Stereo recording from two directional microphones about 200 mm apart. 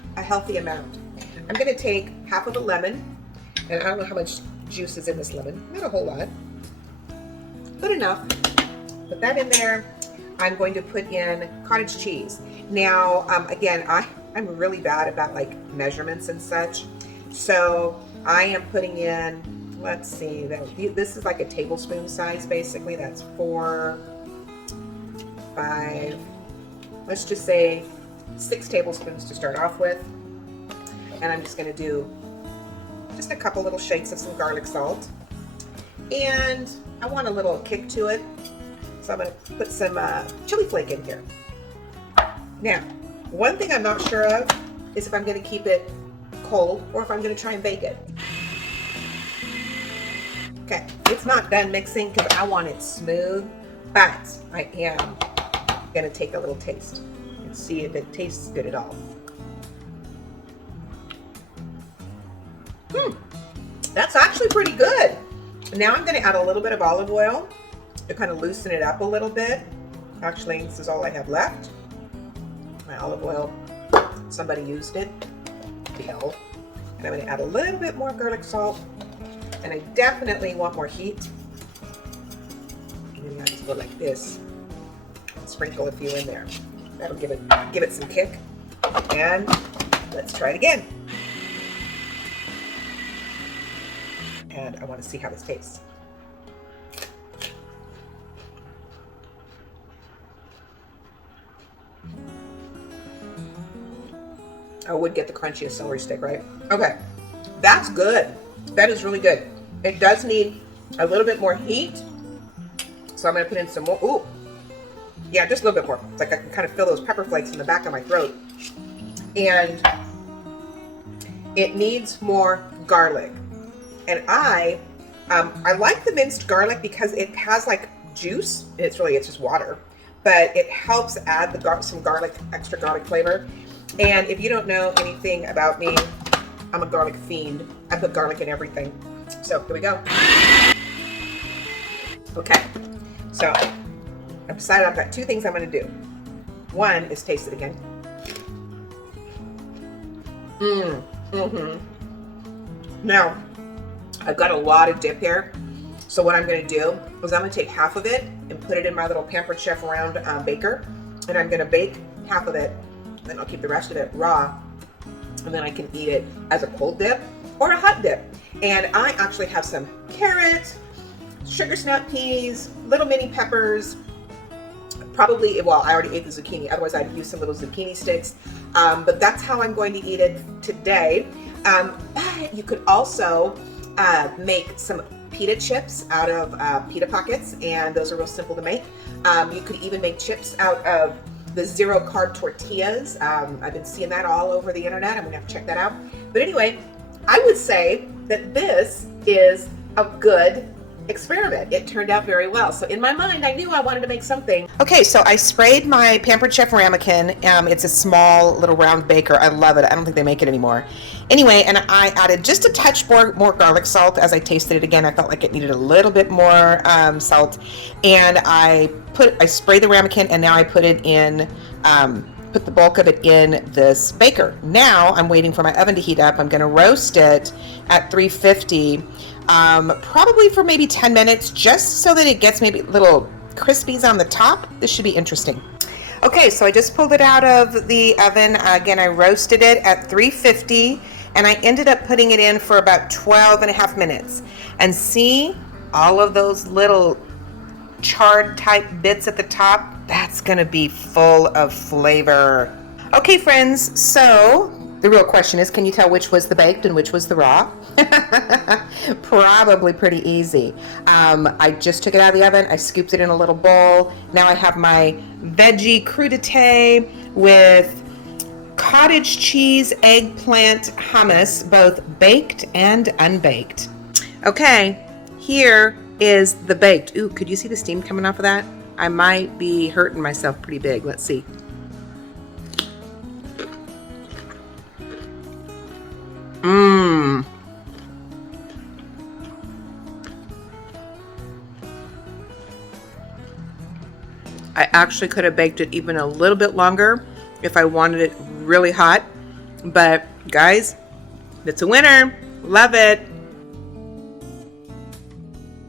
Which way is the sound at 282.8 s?
5° right (ahead or behind).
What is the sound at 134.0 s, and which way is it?
A woman's voice, 10° right (ahead or behind).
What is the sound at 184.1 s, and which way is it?
A woman's voice, 15° right (ahead or behind).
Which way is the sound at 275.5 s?
5° right (ahead or behind).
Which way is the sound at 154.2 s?
15° right (ahead or behind).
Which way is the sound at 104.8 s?
10° right (ahead or behind).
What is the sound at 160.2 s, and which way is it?
Speech, 15° right (ahead or behind).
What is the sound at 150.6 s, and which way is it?
Speech, 15° right (ahead or behind).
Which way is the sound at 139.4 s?
10° right (ahead or behind).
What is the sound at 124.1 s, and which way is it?
A woman's voice, 15° right (ahead or behind).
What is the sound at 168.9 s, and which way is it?
A woman's voice, 15° right (ahead or behind).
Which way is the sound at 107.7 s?
10° right (ahead or behind).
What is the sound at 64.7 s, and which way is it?
Speech, 10° right (ahead or behind).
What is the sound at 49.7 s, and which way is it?
Music, 30° left (ahead or behind).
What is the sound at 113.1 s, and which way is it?
Speech, 10° right (ahead or behind).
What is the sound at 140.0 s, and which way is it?
Tools, 30° left (ahead or behind).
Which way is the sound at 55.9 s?
10° right (ahead or behind).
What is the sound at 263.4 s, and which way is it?
A woman's voice, 90° left.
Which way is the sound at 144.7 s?
10° right (ahead or behind).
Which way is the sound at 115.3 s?
10° right (ahead or behind).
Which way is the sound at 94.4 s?
5° right (ahead or behind).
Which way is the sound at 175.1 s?
10° right (ahead or behind).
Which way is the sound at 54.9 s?
25° left (ahead or behind).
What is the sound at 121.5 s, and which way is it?
A woman's voice, 10° right (ahead or behind).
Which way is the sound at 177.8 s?
10° right (ahead or behind).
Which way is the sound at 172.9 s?
15° right (ahead or behind).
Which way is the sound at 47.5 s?
15° right (ahead or behind).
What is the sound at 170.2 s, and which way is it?
A woman's voice, 15° right (ahead or behind).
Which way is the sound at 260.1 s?
90° left.